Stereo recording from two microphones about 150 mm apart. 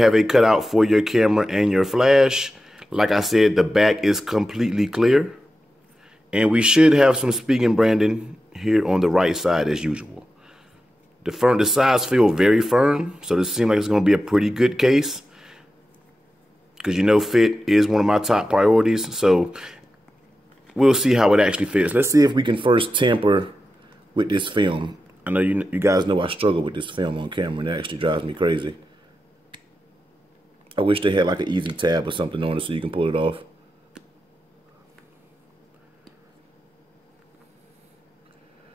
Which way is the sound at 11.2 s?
5° right (ahead or behind).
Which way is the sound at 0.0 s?
Centre (ahead or behind).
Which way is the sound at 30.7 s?
35° right (ahead or behind).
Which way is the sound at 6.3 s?
5° right (ahead or behind).